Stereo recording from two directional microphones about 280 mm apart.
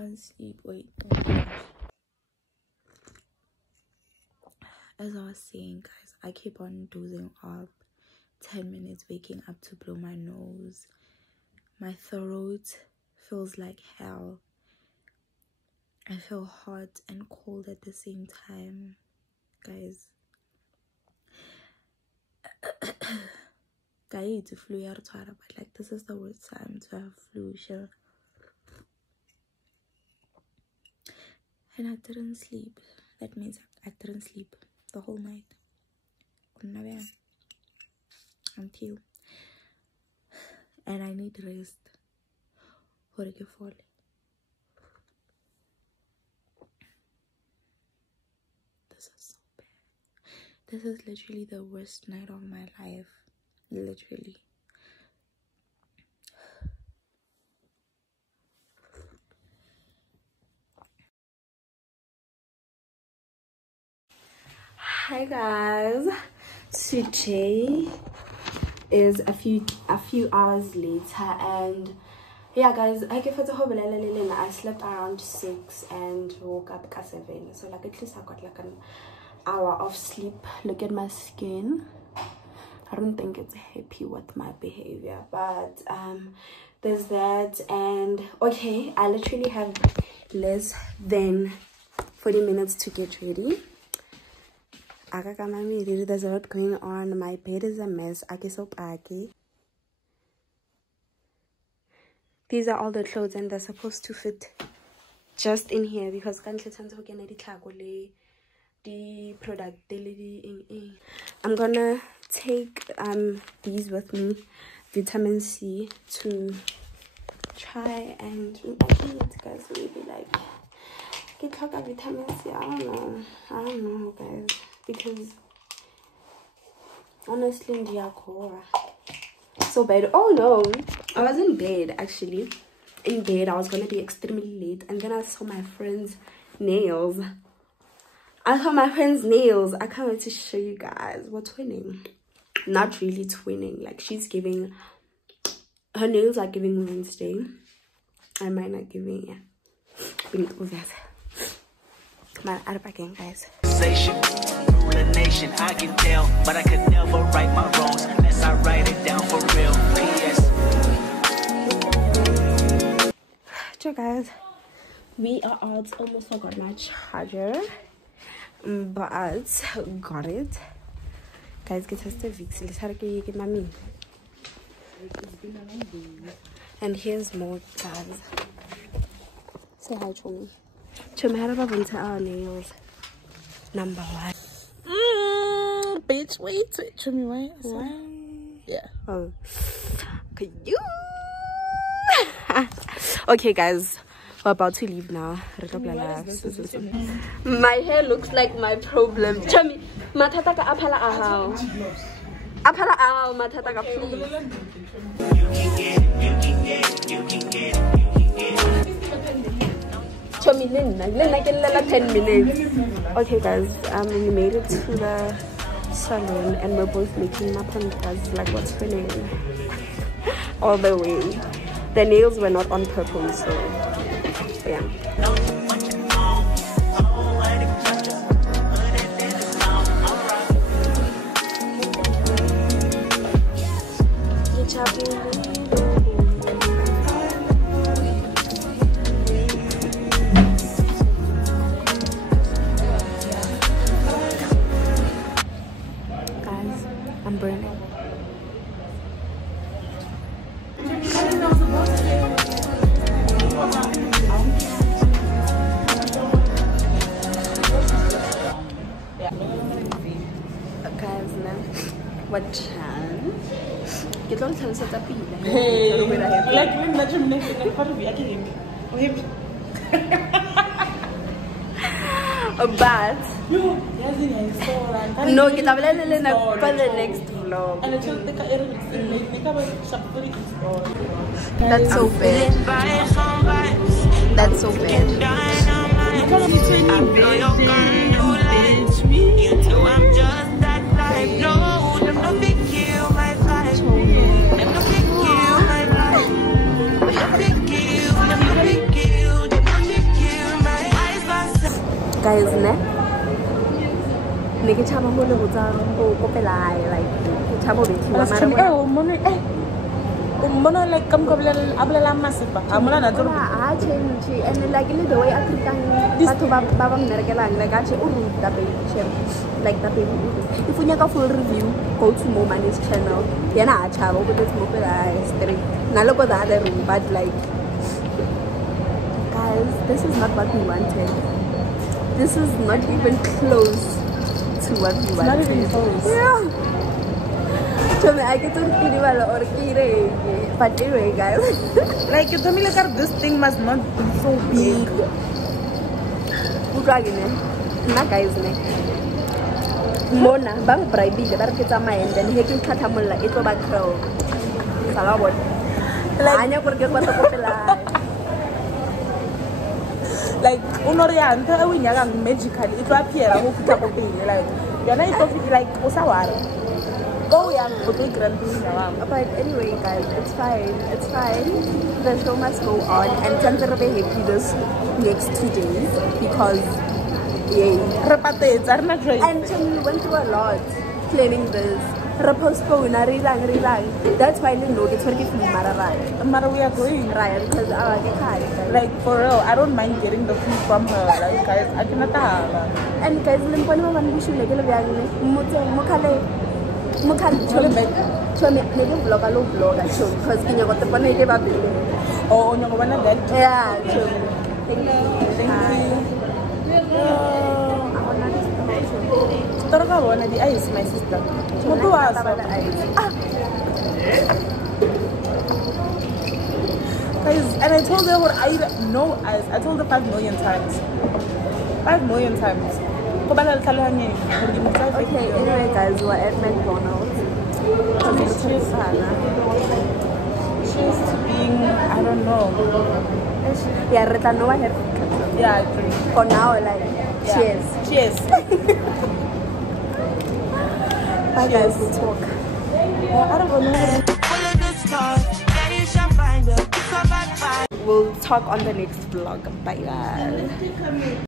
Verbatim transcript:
Sleep. Wait. Oh my gosh. As I was saying, guys, I keep on dozing up. ten minutes waking up to blow my nose. My throat feels like hell. I feel hot and cold at the same time, guys. Guys, flu, but like this is the worst time to have flu. Sure. And I didn't sleep. That means I didn't sleep the whole night. Until. And I need rest. For a fall. This is so bad. This is literally the worst night of my life. Literally. Hi guys, today is a few a few hours later, and yeah guys, I give it a whole I slept around six and woke up at seven, so like at least I got like an hour of sleep. Look at my skin. I don't think it's happy with my behavior, but um there's that. And okay, I literally have less than forty minutes to get ready. There's a lot going on. My bed is a mess. These are all the clothes, and they're supposed to fit just in here because the product. I'm gonna take um these with me, vitamin C, to try and guys, maybe like get talk of vitamin C. I don't know. I don't know, guys. Because honestly, so bad. Oh no, I was in bed actually. In bed, I was gonna be extremely late, and then I saw my friend's nails. I saw my friend's nails. I can't wait to show you guys. We're twinning, not really twinning. Like she's giving her nails are giving Wednesday. I might not giving yeah. My again, guys. The nation, I can tell, but I could never right my wrongs unless I write it down for real. P S So guys, we are out. Almost forgot my charger, but got it. Guys, get us the Vix. And here's more, guys. Say hi to me. To our nails. Number one. Mm, bitch, wait, wait, show me why. Why? Yeah. Oh. Okay, you. Okay, guys, we're about to leave now. My hair looks like my problem. Show me. Matata ka aphala ahao. Aphala ahao, matata ka please. You can get it, you can get it, you can get it, you can get it. Show me Lynn. Lynn, I can let ten minutes. Okay, guys, um, we made it to the salon, and we're both making mapantas, like what's winning all the way. The nails were not on purpose, so yeah. I'm burning. Guys, na what chance? Kita udah selesai tapi dah. Hey, lagi ni macam ni nak pergi biar kita. But no, kita boleh lele nak pada next vlog. That's so bad. That's so bad. Guys, ne? Niki chama mo na butang ko ko pelay like chama biti la mara. Eh, umano eh. Umano like kam ko abla abla lama sipa. Amala na to. Ah, chen chi and like le doi akritan patu baba merke lang like ache uru tapi chem like tapi if you nyaka full review go to Momanis channel. Yana acha go to mo pelay straight. Nalo ko da other room but like guys, this is not what we wanted. This is not even close to what we wanted. Not even close. Yeah. So I get to see or but anyway, guys. Like this thing must not be so big. Bukan gini, nah guys nih. Mona, bang bribe dia baru kita main dan hekin kata mula itu bakal salah buat. Hanya pergi ke pasar kopela. Like unorianta awinya kang magically itu appear aku kita kopi like yana itu like usawar go yang kopi grand dalam but anyway guys it's fine it's fine the show must go on and Chandra be happy this next two days because yeah repate karena great and we went through a lot planning this repostpone rilang rilang that's why you know it's for give me mararan mara we are going right because I like like for real I don't mind getting the food from her like guys I cannot tell and guys limpon mo man bishu lege lo yang mo mo khale mo khale chole chole lege vlog alo vlog acho because kinya ko tepone ke ba bi oh onyo ko bana that yeah cho thank you thank you Torka bona di ice my sister. Mutu asa. Ah. Guys, and I told her what I know as I told her five million times. Five million times. Okay, anyway guys, we're at McDonald's. Cheers to being I don't know. Yeah, Rita no one yeah, drink. For now like yeah. Cheers. Cheers. Bye guys, we'll talk. Well, I don't know. We'll talk on the next vlog. Bye guys.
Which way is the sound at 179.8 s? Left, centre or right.
Centre.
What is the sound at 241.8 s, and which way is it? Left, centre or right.
Music, centre.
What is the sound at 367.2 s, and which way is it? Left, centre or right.
Speech, centre.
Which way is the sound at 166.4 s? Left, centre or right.
Centre.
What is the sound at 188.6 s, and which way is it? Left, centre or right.
Speech, centre.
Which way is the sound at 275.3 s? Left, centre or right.
Centre.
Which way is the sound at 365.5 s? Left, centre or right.
Centre.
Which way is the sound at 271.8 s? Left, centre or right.
Centre.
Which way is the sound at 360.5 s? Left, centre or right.
Centre.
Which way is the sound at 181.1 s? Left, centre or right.
Centre.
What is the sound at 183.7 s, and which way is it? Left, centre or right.
Speech, centre.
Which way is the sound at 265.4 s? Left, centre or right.
Centre.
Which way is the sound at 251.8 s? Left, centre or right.
Centre.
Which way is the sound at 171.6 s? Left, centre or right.
Centre.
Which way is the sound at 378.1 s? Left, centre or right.
Centre.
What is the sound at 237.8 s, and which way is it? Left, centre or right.
Music, centre.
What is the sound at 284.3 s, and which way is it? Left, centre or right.
Speech, centre.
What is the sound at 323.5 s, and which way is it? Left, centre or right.
Speech, centre.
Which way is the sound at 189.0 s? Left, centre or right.
Centre.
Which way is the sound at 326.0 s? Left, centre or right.
Centre.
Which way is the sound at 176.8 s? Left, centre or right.
Centre.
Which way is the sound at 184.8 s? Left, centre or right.
Centre.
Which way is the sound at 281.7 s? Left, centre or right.
Centre.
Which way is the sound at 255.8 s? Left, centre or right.
Centre.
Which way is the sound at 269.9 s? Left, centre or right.
Right.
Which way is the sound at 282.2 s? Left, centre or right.
Centre.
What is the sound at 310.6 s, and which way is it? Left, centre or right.
A woman's voice, centre.